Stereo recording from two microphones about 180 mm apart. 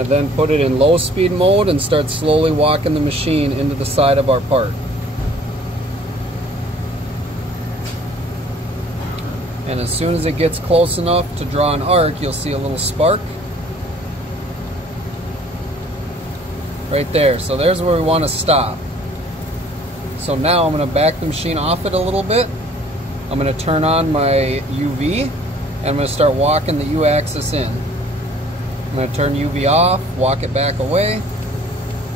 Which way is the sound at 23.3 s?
35° right (ahead or behind).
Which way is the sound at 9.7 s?
35° right (ahead or behind).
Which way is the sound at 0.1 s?
35° right (ahead or behind).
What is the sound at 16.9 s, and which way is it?
Speech, 35° right (ahead or behind).